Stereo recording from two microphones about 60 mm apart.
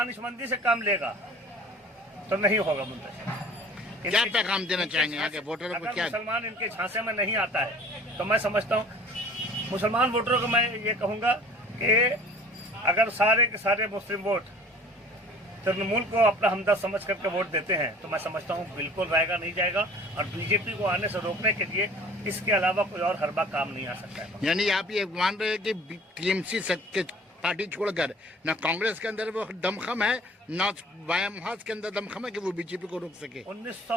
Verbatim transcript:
दानिशमंदी से काम लेगा तो नहीं होगा मुंतशिर। क्या पैगाम देना चाहेंगे आगे वोटरों को? क्या मुसलमान इनके झांसे में नहीं आता है तो मैं समझता हूँ मुसलमान वोटरों को मैं ये कहूँगा कि अगर सारे के सारे मुस्लिम वोट तृणमूल को अपना हमदर्द समझ करके वोट देते हैं तो मैं समझता हूँ बिल्कुल रायगा नहीं जाएगा और बीजेपी को आने से रोकने के लिए इसके अलावा कोई और हरबा काम नहीं आ सकता है। यानी आप ये मान रहे हैं कि टीएमसी पार्टी छोड़कर न कांग्रेस के अंदर वो दमखम है न वाम हाथ के अंदर दमखम है कि वो बीजेपी को रोक सके। उन्नीस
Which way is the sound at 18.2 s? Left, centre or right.
Right.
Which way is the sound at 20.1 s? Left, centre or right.
Right.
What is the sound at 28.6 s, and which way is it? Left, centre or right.
A man's voice, right.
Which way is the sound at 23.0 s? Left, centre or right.
Right.